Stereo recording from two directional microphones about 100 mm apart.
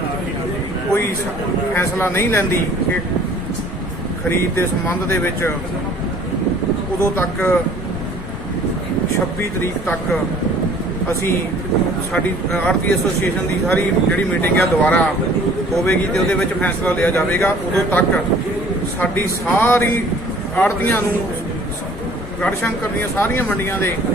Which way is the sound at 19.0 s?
20° left (ahead or behind).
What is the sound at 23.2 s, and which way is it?
Speech, 25° left (ahead or behind).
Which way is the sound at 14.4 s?
15° left (ahead or behind).